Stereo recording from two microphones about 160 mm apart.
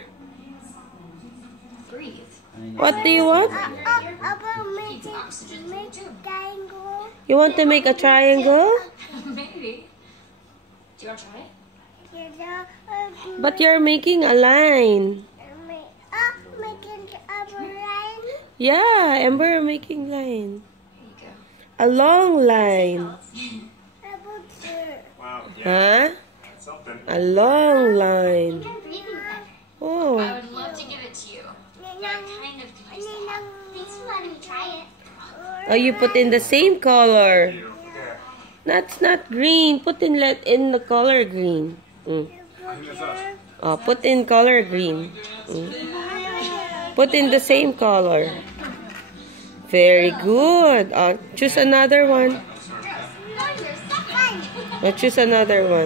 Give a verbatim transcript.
Breathe. What do you want? Uh, uh, about make it, make a triangle. You want to make a triangle? Maybe. Do you want to try it? Yeah, uh, but you're making a line. Uh, making a line? Yeah, Amber making line. There you go. A long line. Wow, yeah. Huh? That's something. A long line. Oh. I would love to give it to you. That kind of nice to have. Thanks for letting me try it. Oh, you put in the same color. That's not green. Put in let in the color green. Mm. Oh, put in color green. Mm. Put in the same color. Very good. Oh, choose another one. Oh, choose another one.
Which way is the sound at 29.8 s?
50° right (ahead or behind).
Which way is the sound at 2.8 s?
30° right (ahead or behind).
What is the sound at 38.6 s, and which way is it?
Speech, 55° right (ahead or behind).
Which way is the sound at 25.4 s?
40° right (ahead or behind).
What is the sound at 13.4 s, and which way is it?
A woman's voice, 30° right (ahead or behind).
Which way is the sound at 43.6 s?
40° right (ahead or behind).